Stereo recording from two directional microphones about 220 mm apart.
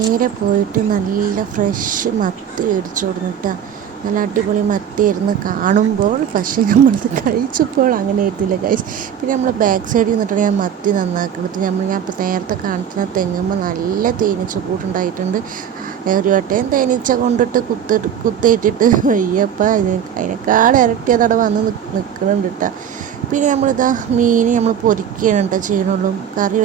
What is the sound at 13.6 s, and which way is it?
Speech, 40° right (ahead or behind).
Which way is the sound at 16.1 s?
40° right (ahead or behind).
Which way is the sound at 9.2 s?
40° right (ahead or behind).